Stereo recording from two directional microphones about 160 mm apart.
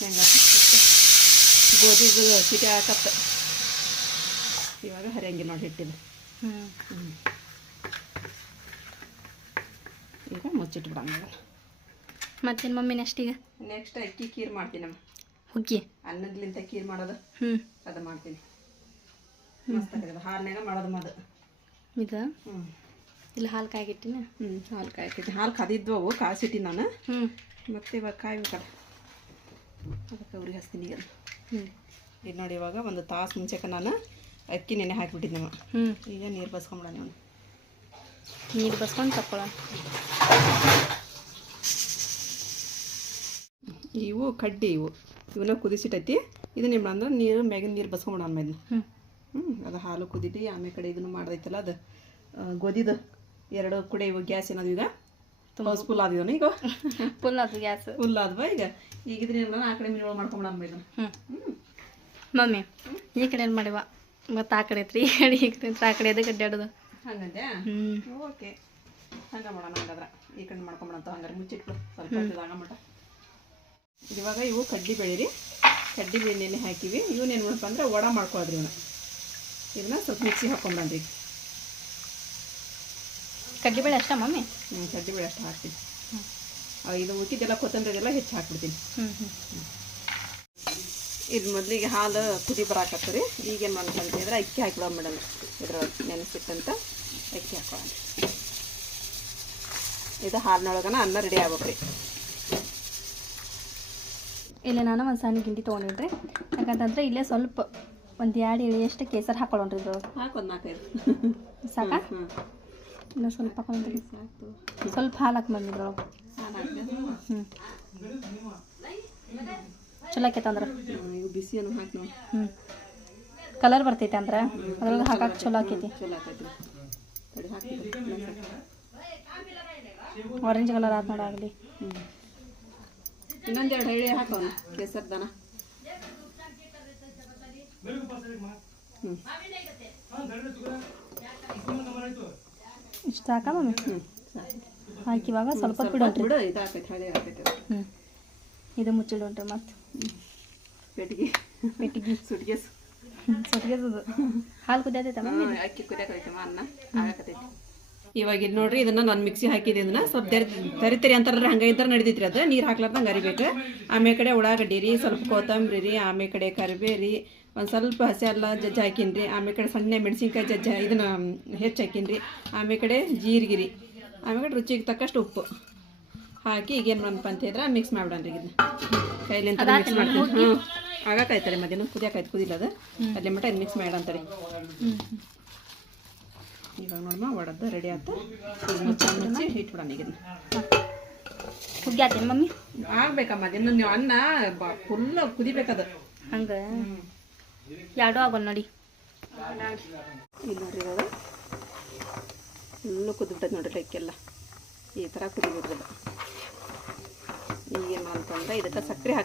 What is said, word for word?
ಶೇಂಗಾ ಗೋಧಿದು ಸಿಟಿ ಹಾಕತ್ತ ಇವಾಗ ಹರಿಯಂಗಿಲ್ಲ ನೋಡಿ ಹಿಟ್ಟಿದೆ. ಹ್ಞೂ ಹ್ಞೂ ಈಗ ಮುಚ್ಚಿಟ್ಬಿಡೋಣ. ಮತ್ತೇನು ಮಮ್ಮಿ ನೆಕ್ಸ್ಟ್ ಈಗ ನೆಕ್ಸ್ಟ್ ಅಕ್ಕಿ ಖೀರ್ ಮಾಡ್ತೀನಮ್ಮ. ಹುಗ್ಗಿ ಅನ್ನದ್ಲಿಂತ ಖೀರ್ ಮಾಡೋದು. ಹ್ಞೂ ಅದು ಮಾಡ್ತೀನಿ. ಮಸ್ತ್ ಆಗ್ತದೆ. ಹಾಲ್ನಾಗ ಮಾಡೋದು ಮದು ಇದು. ಹ್ಞೂ ಇಲ್ಲ ಹಾಲು ಕಾಯಿಟ್ಟಿನ. ಹ್ಞೂ ಹಾಲು ಕಾಯಿಟ್ಟಿನಿ. ಹಾಲು ಕಾದಿದ್ವು ಅವು ಕಾಯಿಸಿಟ್ಟಿನಿ ನಾನು. ಹ್ಞೂ ಮತ್ತೆ ಇವಾಗ ಕಾಯ್ಬೇಕಲ್ಲ ಅದಕ್ಕೆ ಅವ್ರಿಗೆ ಹಚ್ತೀನಿ ಈಗ. ಹ್ಞೂ ಇದು ನೋಡಿ ಇವಾಗ ಒಂದು ತಾಸು ಮುಂಚೆಕ ನಾನು ಅಕ್ಕಿ ನೆನೆ ಹಾಕಿಬಿಟ್ಟಿದ್ದೆಮ್ಮ. ಹ್ಞೂ ಈಗ ನೀರು ಬಸ್ಕೊಂಬಿಡೋಣ. ಅವನು ನೀರು ಬಸ್ಕೊಂಡು ತಕ್ಕೊಳ್ಳೋಣ. ಇವು ಕಡ್ಡಿ ಇವು ಇವನ್ನ ಕುದಿಸಿಟ್ಟೈತಿ. ಇದನ್ನ ಏನು ಅಂದ್ರೆ ನೀರು ಮ್ಯಾಗಿನ ನೀರು ಬಸ್ಕೊಂಬಿಡೋಣ ಮೇದ್ನ. ಹ್ಞೂ ಹ್ಞೂ ಅದು ಹಾಲು ಕುದಿಟ್ಟು ಆಮೇಲೆ ಕಡೆ ಇದನ್ನು ಮಾಡೋದೈತಲ್ಲ ಅದು ಗೋಧಿದು ಎರಡು ಕುಡೆ ಇವು ಗ್ಯಾಸ್ ಏನದು ಈಗ ತುಂಬ ಫುಲ್ ಆದಿದಾನ. ಈಗ ಫುಲ್ ಆದ ಗ್ಯಾಸ್ ಫುಲ್ ಆದ್ವಾ. ಈಗ ಈಗ ಇದನ್ನ ಆ ಕಡೆ ಮೀನುಗಳು ಮಾಡ್ಕೊಂಬಿಡೋಣ ಮೇದ್ನ. ಹ್ಞೂ ಹ್ಞೂ ಮಮ್ಮಿ ಈ ಕಡೆ ಏನು ಮಾಡಿವ ಮತ್ತು ಆ ಕಡೆ ಐತ್ರಿ ಈ ಕಡೆ ಆ ಕಡೆ ಎದಕ್ಕೆ ಅಡ್ಡಾಡೋದು ಹಂಗಂದೆ. ಹ್ಞೂ ಓಕೆ ಹಂಗೆ ಮಾಡೋಣ. ಹಂಗಾದ್ರೆ ಈ ಕಡೆ ಮಾಡ್ಕೊಂಬಿಡಂತ ಹಂಗಾರೆ ಮುಚ್ಚಿಟ್ಟು ಸ್ವಲ್ಪ ಆಗ ಮಟ. ಇವಾಗ ಇವು ಕಡ್ಡಿ ಬೇಳೆ ರೀ. ಕಡ್ಡಿ ಬೇಳೆ ನೆನೆ ಹಾಕಿವಿ. ಇವನ್ನೇನು ಮಾಡಪ್ಪ ಅಂದ್ರೆ ವಡ ಮಾಡ್ಕೊಳ್ರಿ. ಇವನ್ನ ಇದನ್ನ ಸ್ವಲ್ಪ ಮಿಕ್ಸಿ ಹಾಕ್ಕೊಂಡ್ರಿ. ಕಡ್ಡಿ ಬೇಳೆ ಅಷ್ಟ ಮಮ್ಮಿ? ಹ್ಞೂ ಕಡ್ಡಿ ಬೇಳೆ ಅಷ್ಟು ಹಾಕ್ತೀನಿ. ಇದು ಉಕ್ಕಿದ್ದೆಲ್ಲ ಕೊತ್ತಂಬರಿ ಎಲ್ಲ ಹೆಚ್ಚು ಹಾಕ್ಬಿಡ್ತೀನಿ. ಹ್ಞೂ ಹ್ಞೂ ಇದು ಮೊದಲಿಗೆ ಹಾಲು ಕುದಿ ಬರಾಕತ್ತ ರೀ. ಈಗೇನು ಮಾಡ್ಕೊಂಡ್ರೆ ಅಕ್ಕಿ ಹಾಕಿಬಿಡೋ ಮೇಡಮ್. ಇದ್ರೊಳಗೆ ನೆನೆಸಿಟ್ಟಂತ ಅಕ್ಕಿ ಹಾಕೊಳ್ಳೋಣ. ಇದು ಹಾಲಿನೊಳಗನ ಅನ್ನ ರೆಡಿ ಆಗ್ಬೇಕ್ರಿ. ಇಲ್ಲ ನಾನು ಒಂದು ಸಣ್ಣ ಗಿಂಡಿ ತೊಗೊಂಡಿಡ್ರಿ. ಯಾಕಂತಂದ್ರೆ ಇಲ್ಲೇ ಸ್ವಲ್ಪ ಒಂದು ಎರಡು ಎಳೆಯಷ್ಟು ಕೇಸರಿ ಹಾಕೊಳ್ಳೋಣ್ರಿ. ಇದು ಹಾಕೊಂದು ನಾಲ್ಕೈದು ಸಾಕಾ? ಹ್ಞೂ ಇನ್ನೂ ಸ್ವಲ್ಪ ಹಾಕೊಂಡ್ರಿ. ಸಾಕು. ಸ್ವಲ್ಪ ಹಾಲು ಹಾಕಿ ಬಂದಿದ್ರೊಳಗೆ. ಹ್ಞೂ ಚಲೋ ಆಕೈತೆ ಅಂದ್ರೆ ಈಗ ಬಿಸಿಯನ್ನು ಹಾಕಿ ನೋಡಿ. ಹ್ಞೂ ಕಲರ್ ಬರ್ತೈತೆ ಅಂದ್ರೆ ಅದ್ರೊಳಗೆ ಹಾಕಕ್ಕೆ ಚಲೋ ಆಕೈತಿ. ಚಲೋ ಆಕೈತಿ. ಆರೆಂಜ್ ಕಲರ್ ಆದ ನೋಡಾಗಲಿ. ಹ್ಞೂ ಇನ್ನೊಂದು ಎರಡು ಎಳೆ ಹಾಕೋಣ ಕೇಸರ್ದನ. ಹ್ಞೂ ಇಷ್ಟು ಹಾಕ ಮಮ್ಮಿ? ಹ್ಞೂ ಹಾಕಿವಾಗ ಸ್ವಲ್ಪ ಬಿಡೋಣ್ರಿ. ಬಿಡು ಇದು ಹಾಕೈತೆ ಹಳೆ ಹಾಕೈತೆ. ಹ್ಞೂ ಇದು ಮುಚ್ಚಿಡೋಣ್ರಿ. ಮತ್ತು ಪೆಟ್ಟಿಗೆ ಪೆಟ್ಟಿಗೆ ಸುಟ್ಗೇಸು ಸುಟ್ಗೇಸು ಹಾಲು ಕುದಿಯತೈತೆ ಮಮ್ಮಿ? ಅಕ್ಕಿ ಕುದಿಯಕೈತಮ್ಮ. ಅನ್ನ ಆಗಕತ್ತೈತಿ. ಇವಾಗ ಇದು ನೋಡ್ರಿ ಇದನ್ನ ನಾನು ಮಿಕ್ಸಿ ಹಾಕಿದೆ. ಇದನ್ನ ಸ್ವಲ್ಪ ತೆರಿ ತರಿ ತರಿ ಅಂತಾರಲ್ಲ ಹಂಗೆ ಇದ್ದರೆ ನಡಿತೈತ್ರಿ. ಅದು ನೀರು ಹಾಕ್ಲಾರ್ದಂಗೆ ಅರಿಬೇಕು. ಆಮೇಲೆ ಕಡೆ ಉಳ್ಳಾಗಡ್ಡಿ ರೀ, ಸ್ವಲ್ಪ ಕೊತ್ತಂಬರಿ ರೀ, ಆಮೇಲೆ ಕಡೆ ಕರಿಬೇರಿ, ಒಂದು ಸ್ವಲ್ಪ ಹಸಿ ಅಲ್ಲ ಜಜ್ಜ ಹಾಕಿನಿ ರೀ. ಆಮೇಲೆ ಕಡೆ ಸಣ್ಣ ಮೆಣಸಿನ್ಕಾಯಿ ಜಜ್ಜ ಇದನ್ನ ಹೆಚ್ಚು ಹಾಕಿನಿ ರೀ. ಆಮೇಲೆ ಕಡೆ ಜೀರಿಗೆ ರೀ, ಆಮೇಲೆ ಕಡೆ ರುಚಿಗೆ ತಕ್ಕಷ್ಟು ಉಪ್ಪು ಹಾಕಿ ಈಗೇನು ಮಾಡಪ್ಪ ಅಂತ ಹೇಳಿದ್ರೆ ಮಿಕ್ಸ್ ಮಾಡಿಬಿಡೋಣ ರೀ. ಇದನ್ನ ಕೈಲಿಂತ ಮಿಕ್ಸ್ ಮಾಡ್ತೀನಿ. ಹ್ಞೂ ಆಗಾಕಾಯ್ತಾರೆ ಮಧ್ಯಾಹ್ನ ಕುದಿಯಾಕಾಯ್ತು. ಕುದಿಲ್ಲ ಅದು ಅಲ್ಲೇ ಮಟ್ಟ ಇದು ಮಿಕ್ಸ್ ಮಾಡೋಂತಾರೆ. ಇವಾಗ ನೋಡಮ್ಮ ಒಡದ್ದು ರೆಡಿ ಆಯ್ತು. ಮುಚ್ಚಿ ಮುಚ್ಚಿ ಇಟ್ಬಿಡೋಣ. ಈಗ ಹುಗ್ಗಿ ಆತೇನು ಮಮ್ಮಿ? ಆಗ್ಬೇಕಮ್ಮ ಅದೇನು ನೀವು ಅನ್ನ ಫುಲ್ ಕುದಿಬೇಕದು. ಹಂಗೆ ಎರಡೂ ಆಗೋಲ್ಲ ನೋಡಿ. ಇಲ್ಲಿ ನೋಡ್ರಿ ಇವಾಗ ಫುಲ್ಲು ಕುದ್ಬಿಟ್ಟೈತೆ ನೋಡ್ರಿ. ಲೆಕ್ಕೆಲ್ಲ ಈ ಥರ ಕುದಿಬಿಡ್ಬೋದು. ಈಗೇನು ಅಂತಂದ್ರೆ ಇದಕ್ಕೆ ಸಕ್ಕರೆ ಹಾಕಿ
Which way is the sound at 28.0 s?
55° right (ahead or behind).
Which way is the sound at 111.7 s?
5° right (ahead or behind).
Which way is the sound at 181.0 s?
50° right (ahead or behind).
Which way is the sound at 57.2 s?
Centre (ahead or behind).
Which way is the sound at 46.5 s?
35° right (ahead or behind).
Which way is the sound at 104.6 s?
5° right (ahead or behind).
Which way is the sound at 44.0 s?
40° right (ahead or behind).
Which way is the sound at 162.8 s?
40° right (ahead or behind).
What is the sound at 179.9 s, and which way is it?
A woman's voice, 65° right (ahead or behind).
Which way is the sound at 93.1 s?
15° right (ahead or behind).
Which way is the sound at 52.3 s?
65° right (ahead or behind).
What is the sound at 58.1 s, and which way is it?
Speech, 50° right (ahead or behind).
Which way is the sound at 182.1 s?
40° right (ahead or behind).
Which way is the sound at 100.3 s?
10° right (ahead or behind).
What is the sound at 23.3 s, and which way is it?
A woman's voice, 25° right (ahead or behind).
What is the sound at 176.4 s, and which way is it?
Speech, 40° right (ahead or behind).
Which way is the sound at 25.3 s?
65° right (ahead or behind).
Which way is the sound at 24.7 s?
45° right (ahead or behind).